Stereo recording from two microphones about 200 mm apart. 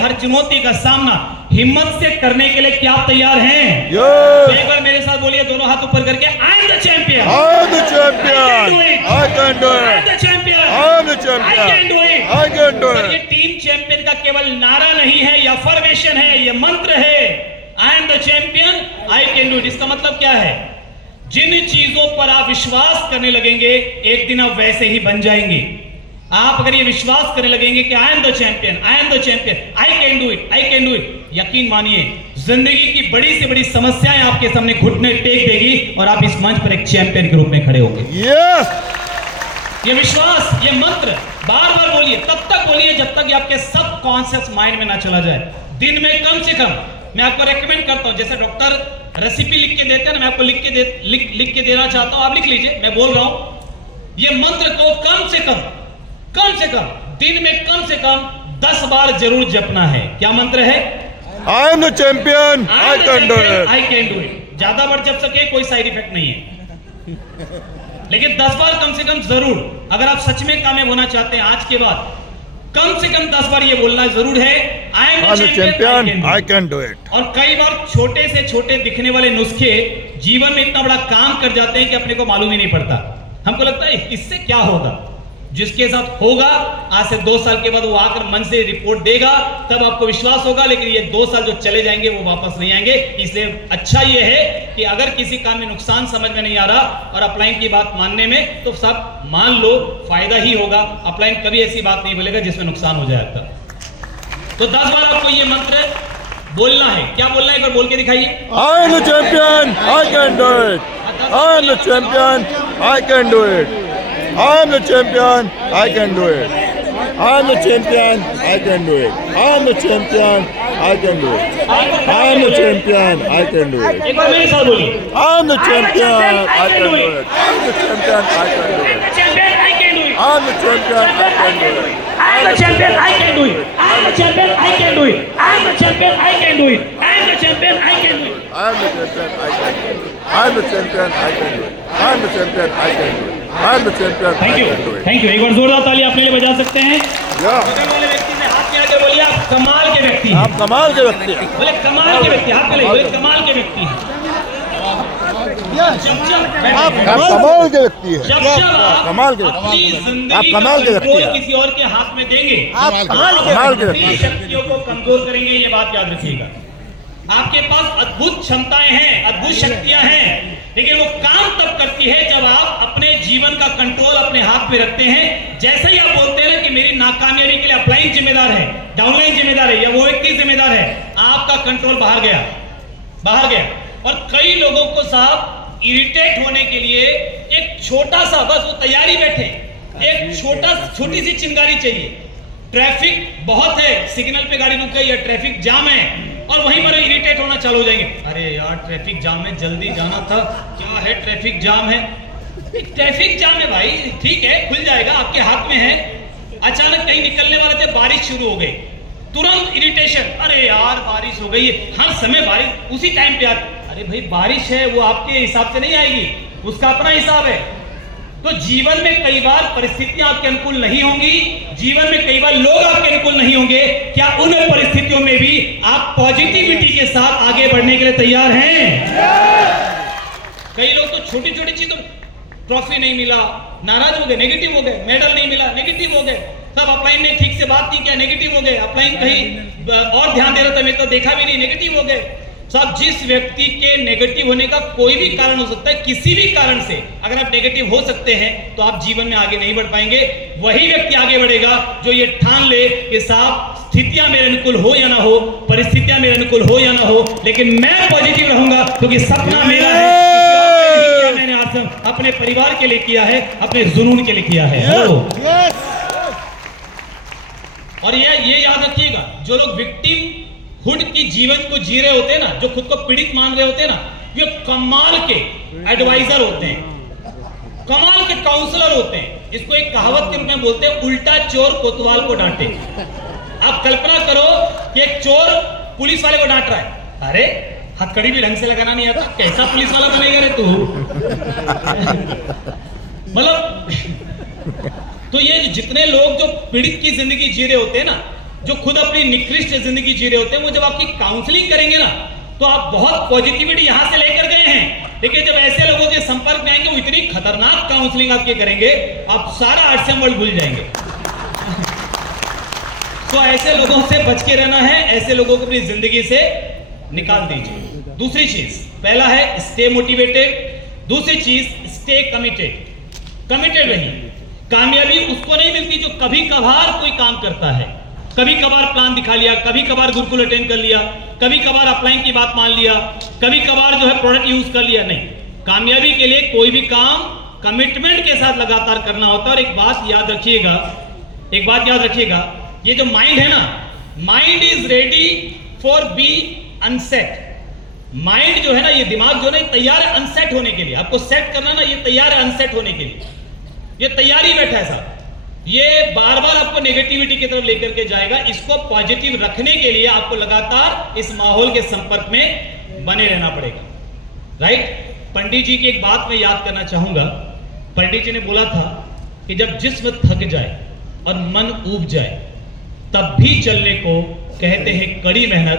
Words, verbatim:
हर चुनौती का सामना हिम्मत से करने के लिए क्या आप तैयार हैं? yes. एक बार मेरे साथ बोलिए, दोनों हाथ ऊपर करके, I am the champion. I am the champion. I can do it. I am the champion. I am the champion. I can do it. I can do it. ये टीम चैंपियन का केवल नारा नहीं है, ये अफर्मेशन है, ये मंत्र है. I am the champion. I can do it. इसका मतलब क्या है? जिन चीजों पर आप विश्वास करने लगेंगे, एक दिन आप वैसे ही बन जाएंगे. आप अगर ये विश्वास करने लगेंगे कि I am the champion, I am the champion, I can do it, I can do it, यकीन मानिए जिंदगी की बड़ी से बड़ी समस्याएं आपके सामने घुटने टेक देगी और आप इस मंच पर एक चैंपियन के रूप में खड़े होंगे. yes! ये विश्वास, ये मंत्र बार बार बोलिए, तब तक बोलिए जब तक ये आपके सब कॉन्सेप्ट माइंड में ना चला जाए. दिन में कम से कम मैं आपको रेकमेंड करता हूं, जैसे डॉक्टर रेसिपी लिख के देते हैं ना, मैं आपको लिख के दे लिख लिख के देना चाहता हूं, आप लिख लीजिए. मैं बोल रहा हूं, ये मंत्र को कम से कम कम से कम दिन में कम से कम दस बार जरूर जपना है. क्या मंत्र है? I am the champion, I can do it, I can do it. ज्यादा बार जप सके कोई साइड इफेक्ट नहीं है, लेकिन दस बार कम से कम जरूर. अगर आप सच में कामयाब होना चाहते हैं आज के बाद, कम से कम दस बार ये बोलना जरूर है, I am the champion, I can do it. और कई बार छोटे से छोटे दिखने वाले नुस्खे जीवन में इतना बड़ा काम कर जाते हैं कि अपने को मालूम ही नहीं पड़ता. हमको लगता है इससे क्या होगा, जिसके साथ होगा आज से दो साल के बाद वो आकर मन से रिपोर्ट देगा, तब आपको विश्वास होगा. लेकिन ये दो साल जो चले जाएंगे वो वापस नहीं आएंगे. इसलिए अच्छा ये है कि अगर किसी काम में नुकसान समझ में नहीं आ रहा और अपलाइन की बात मानने में, तो सब मान लो फायदा ही होगा. अपलाइन कभी ऐसी बात नहीं बोलेगा जिसमें नुकसान हो जाएगा. तो दस बार आपको ये मंत्र बोलना है. क्या बोलना है, एक बार बोल के दिखाइए. I am the champion, I can do it. I am the champion, I can do it. I am the champion, I can do it. I am the champion, I can do it. I am the champion, I can do it. I am the champion, I can do it. एक बार मेरे साथ बोलिए. I am the champion, I can do it. I am the champion, I can do it. I am the champion, I can do it. I am the champion, I can do it. I am the champion, I can do it. I am the champion, I can do it. I am the champion, I can do it. I am the champion, I can do it. I am the champion, I can do it. I am the champion, I can do it. I am the champion. Thank you. Thank you. एक बार जोरदार ताली अपने लिए बजा सकते हैं. बगल वाले व्यक्ति से हाथ मिला के बोलिए, आप कमाल के व्यक्ति हैं. आप कमाल के व्यक्ति हैं. बोले कमाल के व्यक्ति. हाथ मिलाइए, बोले कमाल के व्यक्ति हैं. जब जब आप कमाल के व्यक्ति हैं. जब जब आप कमाल के अपनी जिंदगी का कंट्रोल किसी और के हाथ में देंगे, आप कमाल के व्यक्ति हैं. शक्तियों को कमजोर करेंगे, ये बात याद रखिएगा. आपके पास अद्भुत क्षमताएं हैं, अद्भुत शक्तियां हैं, लेकिन वो काम तब करती है जब आप अपने जीवन का कंट्रोल अपने हाथ में रखते हैं. जैसे ही आप बोलते हैं कि मेरी नाकामयाबी के लिए अपलाइन जिम्मेदार है, डाउनलाइन जिम्मेदार है, या वो व्यक्ति जिम्मेदार है, आपका कंट्रोल बाहर गया बाहर गया. और कई लोगों को साहब इरिटेट होने के लिए एक छोटा सा, बस वो तैयारी बैठे, एक छोटा छोटी सी चिंगारी चाहिए. ट्रैफिक बहुत है, सिग्नल पे गाड़ी रुक गई है, ट्रैफिक जाम है, और वहीं पर इरिटेट होना चालू हो जाएंगे. अरे यार ट्रैफिक जाम में जल्दी जाना था, क्या है ट्रैफिक जाम है. ट्रैफिक जाम है भाई, ठीक है खुल जाएगा, आपके हाथ में है। अचानक कहीं निकलने वाले थे, बारिश शुरू हो गई, तुरंत इरिटेशन, अरे यार बारिश हो गई है, हर समय बारिश, उसी टाइम पे आती। अरे भाई बारिश है, वो आपके हिसाब से नहीं आएगी, उसका अपना हिसाब है। तो जीवन में कई बार परिस्थितियां आपके अनुकूल नहीं होंगी, जीवन में कई बार लोग आपके अनुकूल नहीं होंगे। क्या उन परिस्थितियों में भी आप पॉजिटिविटी के साथ आगे बढ़ने के लिए तैयार हैं? कई लोग तो छोटी छोटी चीजों, ट्रॉफी नहीं मिला नाराज हो गए, नेगेटिव हो गए, मेडल नहीं मिला नेगेटिव हो गए, सब अपलाइन ने ठीक से बात नहीं किया नेगेटिव हो गए, अपलाइन कहीं और ध्यान दे रहा था मैं तो देखा भी नहीं नेगेटिव हो गए। साहब जिस व्यक्ति के नेगेटिव होने का कोई भी कारण हो सकता है, किसी भी कारण से अगर आप नेगेटिव हो सकते हैं तो आप जीवन में आगे नहीं बढ़ पाएंगे। वही व्यक्ति आगे बढ़ेगा जो ये ठान ले कि साहब स्थितियां मेरे अनुकूल हो या ना हो, परिस्थितियां मेरे अनुकूल हो या ना हो, लेकिन मैं पॉजिटिव रहूंगा क्योंकि सपना मेरा है, मैंने आज अपने परिवार के लिए किया है, अपने जुनून के लिए किया है। और ये ये याद रखिएगा, जो लोग विक्टिम हुड की जीवन को जी रहे होते हैं ना, जो खुद को पीड़ित मान रहे होते हैं ना, ये कमाल के एडवाइजर होते हैं, कमाल के काउंसलर होते हैं। इसको एक कहावत के रूप में बोलते हैं, उल्टा चोर कोतवाल को डांटे। आप कल्पना करो कि एक चोर पुलिस वाले को डांट रहा है, अरे हथकड़ी भी ढंग से लगाना नहीं आता, कैसा पुलिस वाला बनेगा रे तू। मतलब तो ये जितने लोग जो पीड़ित की जिंदगी जी रहे होते हैं ना, जो खुद अपनी निकृष्ट जिंदगी जी रहे होते हैं, वो जब आपकी काउंसलिंग करेंगे ना तो आप बहुत पॉजिटिविटी यहां से लेकर गए हैं, लेकिन जब ऐसे लोगों के संपर्क में आएंगे वो इतनी खतरनाक काउंसलिंग आपके करेंगे, आप सारा आर्ट सिंबल भूल जाएंगे। तो ऐसे लोगों से बच के रहना है, ऐसे लोगों को अपनी जिंदगी से निकाल दीजिए। दूसरी चीज, पहला है स्टे मोटिवेटेड, दूसरी चीज स्टे कमिटेड। कमिटेड रहिए। कामयाबी उसको नहीं मिलती जो कभी कभार कोई काम करता है, कभी कभार प्लान दिखा लिया, कभी कभार गुरुकुल अटेंड कर लिया, कभी कभार अपलाइन की बात मान लिया, कभी कभार जो है प्रोडक्ट यूज कर लिया। नहीं, कामयाबी के लिए कोई भी काम कमिटमेंट के साथ लगातार करना होता है। और एक बात याद रखिएगा, एक बात याद रखिएगा, ये जो माइंड है ना, mind is ready for B unset. Mind जो है ना, ये दिमाग जो है तैयार है अनसेट होने के लिए। आपको सेट करना ना, ये तैयार है अनसेट होने के लिए, ये तैयारी बैठा है साहब। ये बार बार आपको नेगेटिविटी की तरफ लेकर के जाएगा। इसको पॉजिटिव रखने के लिए आपको लगातार इस माहौल के संपर्क में बने रहना पड़ेगा, राइट। पंडित जी की एक बात मैं याद करना चाहूंगा। पंडित जी ने बोला था कि जब जिस्म थक जाए और मन ऊब जाए तब भी चलने को कहते हैं कड़ी मेहनत।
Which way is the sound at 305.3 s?
60° right (ahead or behind).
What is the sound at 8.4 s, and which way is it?
Speech, centre (ahead or behind).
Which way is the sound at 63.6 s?
65° right (ahead or behind).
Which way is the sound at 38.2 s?
5° right (ahead or behind).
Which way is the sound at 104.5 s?
65° right (ahead or behind).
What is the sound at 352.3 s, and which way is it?
A man's voice, 65° right (ahead or behind).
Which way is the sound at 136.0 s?
40° left (ahead or behind).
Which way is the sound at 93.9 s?
65° right (ahead or behind).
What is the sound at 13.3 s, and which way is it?
A man's voice, 60° right (ahead or behind).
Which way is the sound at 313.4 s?
60° right (ahead or behind).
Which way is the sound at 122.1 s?
45° left (ahead or behind).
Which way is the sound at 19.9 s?
60° right (ahead or behind).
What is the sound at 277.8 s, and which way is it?
A man's voice, 60° right (ahead or behind).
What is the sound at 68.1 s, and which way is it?
A man's voice, 60° right (ahead or behind).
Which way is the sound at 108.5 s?
10° left (ahead or behind).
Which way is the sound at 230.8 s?
60° right (ahead or behind).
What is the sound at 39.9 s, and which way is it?
A man's voice, 60° right (ahead or behind).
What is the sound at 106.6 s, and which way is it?
A man's voice, 60° right (ahead or behind).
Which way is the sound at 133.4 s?
30° right (ahead or behind).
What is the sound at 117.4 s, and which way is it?
A man's voice, 40° left (ahead or behind).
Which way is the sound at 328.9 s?
65° right (ahead or behind).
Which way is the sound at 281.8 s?
60° right (ahead or behind).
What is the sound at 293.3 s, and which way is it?
A man's voice, 65° right (ahead or behind).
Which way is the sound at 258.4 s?
60° right (ahead or behind).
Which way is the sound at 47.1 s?
60° right (ahead or behind).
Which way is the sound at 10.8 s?
10° right (ahead or behind).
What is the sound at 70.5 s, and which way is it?
A man's voice, 60° right (ahead or behind).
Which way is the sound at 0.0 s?
60° right (ahead or behind).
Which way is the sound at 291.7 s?
15° left (ahead or behind).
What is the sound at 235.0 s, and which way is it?
A man's voice, 60° right (ahead or behind).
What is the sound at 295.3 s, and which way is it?
A man's voice, 65° right (ahead or behind).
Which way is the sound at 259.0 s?
60° right (ahead or behind).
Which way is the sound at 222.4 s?
60° right (ahead or behind).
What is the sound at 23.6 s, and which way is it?
A man's voice, 65° right (ahead or behind).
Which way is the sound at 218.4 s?
60° right (ahead or behind).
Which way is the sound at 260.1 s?
10° right (ahead or behind).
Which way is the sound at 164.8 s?
60° right (ahead or behind).